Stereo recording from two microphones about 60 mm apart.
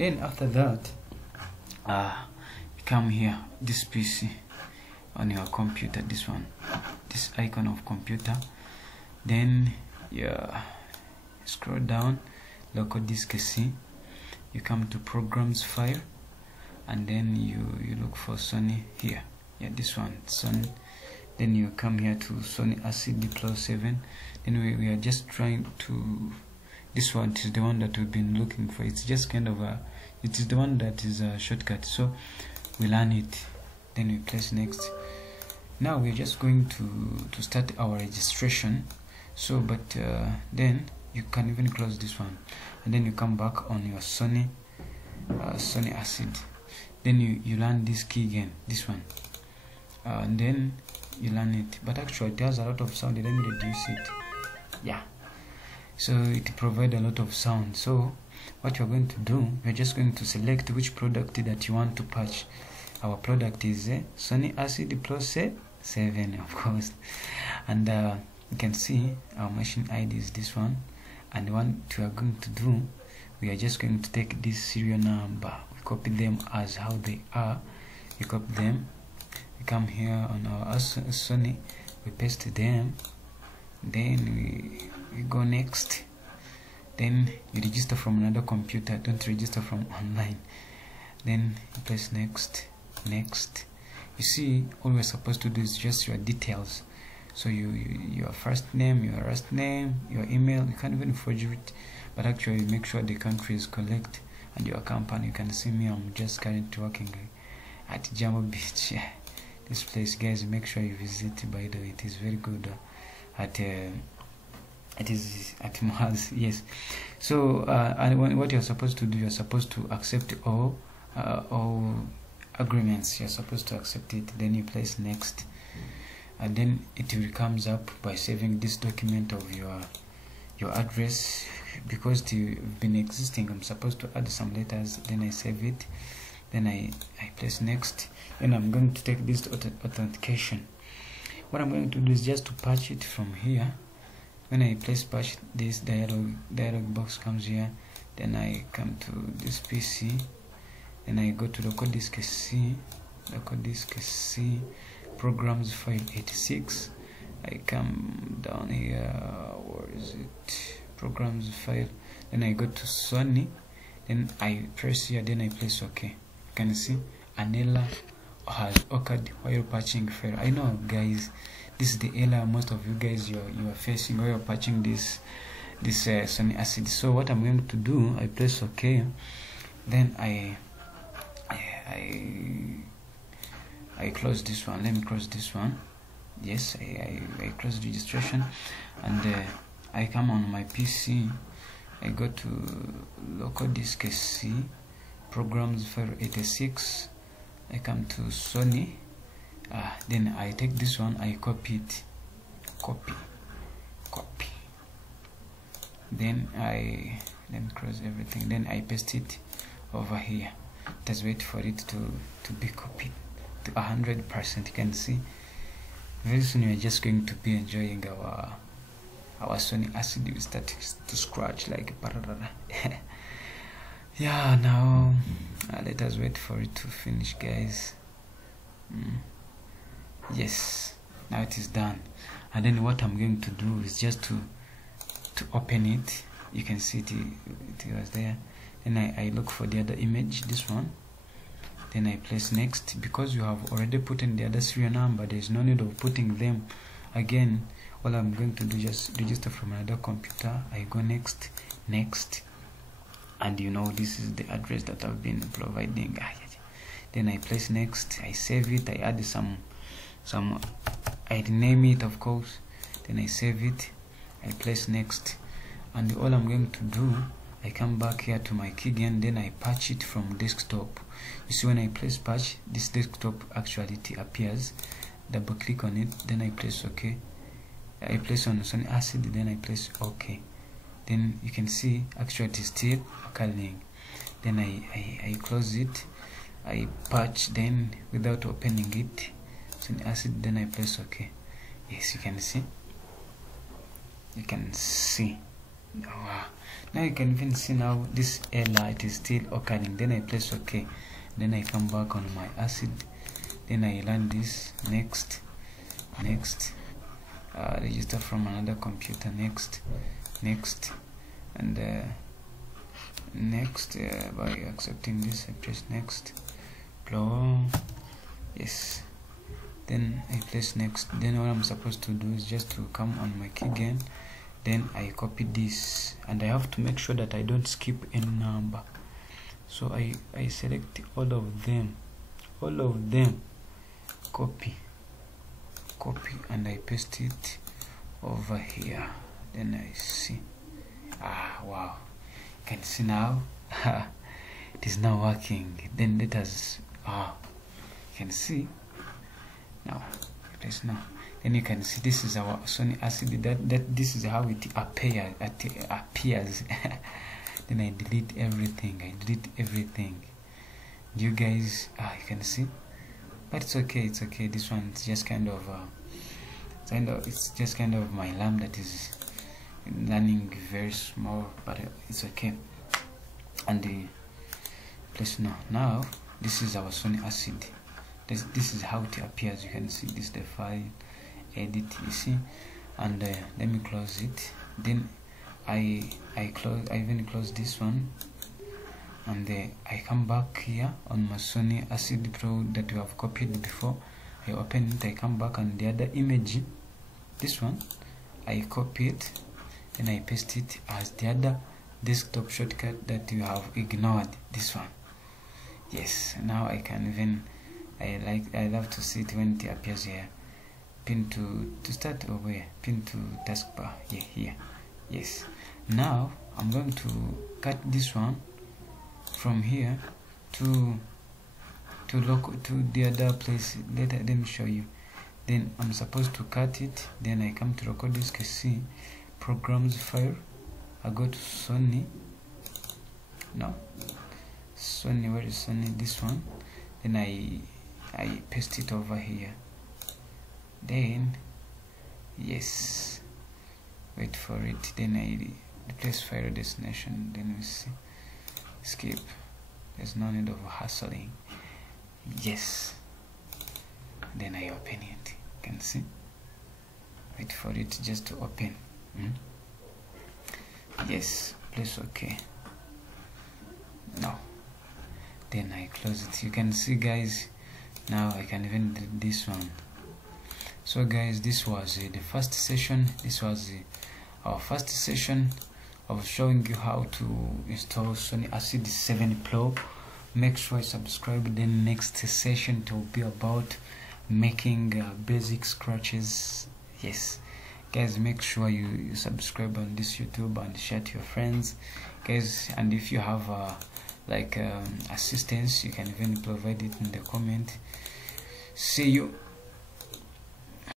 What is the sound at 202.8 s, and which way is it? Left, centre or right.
Biting, right.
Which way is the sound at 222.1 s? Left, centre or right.
Centre.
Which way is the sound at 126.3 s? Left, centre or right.
Centre.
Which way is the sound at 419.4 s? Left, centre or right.
Centre.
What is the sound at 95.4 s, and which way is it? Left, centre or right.
Speech, centre.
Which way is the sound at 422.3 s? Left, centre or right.
Centre.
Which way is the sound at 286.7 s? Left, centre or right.
Centre.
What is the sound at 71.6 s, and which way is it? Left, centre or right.
Speech, centre.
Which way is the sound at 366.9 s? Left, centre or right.
Centre.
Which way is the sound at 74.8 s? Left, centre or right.
Centre.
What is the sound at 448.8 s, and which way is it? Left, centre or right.
Speech, centre.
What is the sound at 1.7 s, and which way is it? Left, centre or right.
Speech, centre.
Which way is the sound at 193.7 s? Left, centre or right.
Centre.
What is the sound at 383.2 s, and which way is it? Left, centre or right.
Speech, centre.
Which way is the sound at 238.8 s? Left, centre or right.
Centre.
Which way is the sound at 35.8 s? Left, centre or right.
Centre.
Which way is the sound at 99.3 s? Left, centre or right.
Centre.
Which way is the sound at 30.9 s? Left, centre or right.
Centre.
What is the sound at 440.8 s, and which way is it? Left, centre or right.
Speech, centre.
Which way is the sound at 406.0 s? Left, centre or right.
Centre.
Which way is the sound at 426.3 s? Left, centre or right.
Centre.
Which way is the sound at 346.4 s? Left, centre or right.
Centre.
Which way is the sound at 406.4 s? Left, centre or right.
Centre.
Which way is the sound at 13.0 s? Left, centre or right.
Centre.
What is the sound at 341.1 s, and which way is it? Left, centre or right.
Speech, centre.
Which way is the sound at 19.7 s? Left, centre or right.
Centre.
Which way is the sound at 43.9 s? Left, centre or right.
Centre.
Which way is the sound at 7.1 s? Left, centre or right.
Centre.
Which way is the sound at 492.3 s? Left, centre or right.
Centre.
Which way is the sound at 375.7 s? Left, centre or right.
Centre.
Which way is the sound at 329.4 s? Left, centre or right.
Centre.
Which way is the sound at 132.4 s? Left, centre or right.
Centre.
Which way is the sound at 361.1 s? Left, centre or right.
Centre.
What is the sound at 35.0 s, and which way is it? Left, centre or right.
Music, centre.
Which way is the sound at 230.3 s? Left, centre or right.
Centre.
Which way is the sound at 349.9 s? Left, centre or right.
Centre.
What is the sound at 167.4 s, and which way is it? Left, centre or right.
Speech, centre.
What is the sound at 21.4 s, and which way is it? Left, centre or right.
Speech, centre.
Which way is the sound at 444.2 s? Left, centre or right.
Centre.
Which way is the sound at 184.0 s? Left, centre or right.
Centre.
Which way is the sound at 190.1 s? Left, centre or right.
Centre.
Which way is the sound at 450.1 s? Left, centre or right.
Centre.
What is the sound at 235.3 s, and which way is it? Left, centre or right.
Speech, centre.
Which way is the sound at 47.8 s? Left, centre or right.
Centre.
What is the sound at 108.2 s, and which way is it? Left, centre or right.
Speech, centre.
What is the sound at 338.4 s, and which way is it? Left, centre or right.
Speech, centre.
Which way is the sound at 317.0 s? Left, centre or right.
Centre.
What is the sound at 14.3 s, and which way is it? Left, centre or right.
Speech, centre.